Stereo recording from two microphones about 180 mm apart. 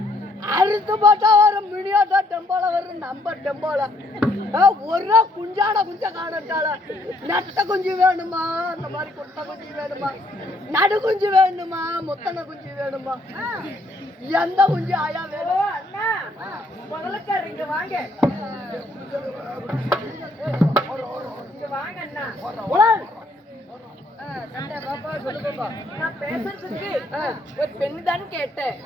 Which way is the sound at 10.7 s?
10° right (ahead or behind).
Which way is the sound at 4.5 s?
20° right (ahead or behind).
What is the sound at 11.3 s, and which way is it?
Speech, 20° right (ahead or behind).